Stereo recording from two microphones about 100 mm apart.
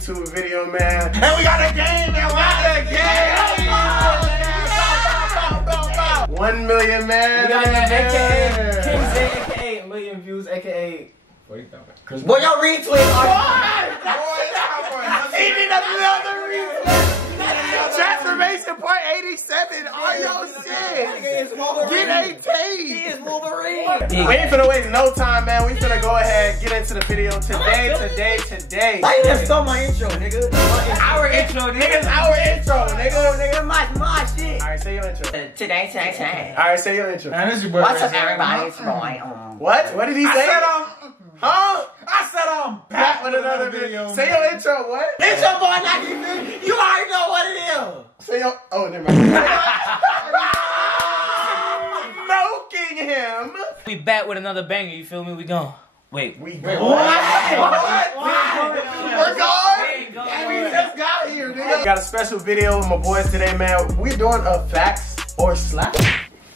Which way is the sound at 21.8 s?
20° right (ahead or behind).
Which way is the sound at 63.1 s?
Centre (ahead or behind).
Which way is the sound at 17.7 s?
15° right (ahead or behind).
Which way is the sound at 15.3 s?
15° right (ahead or behind).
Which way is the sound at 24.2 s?
15° right (ahead or behind).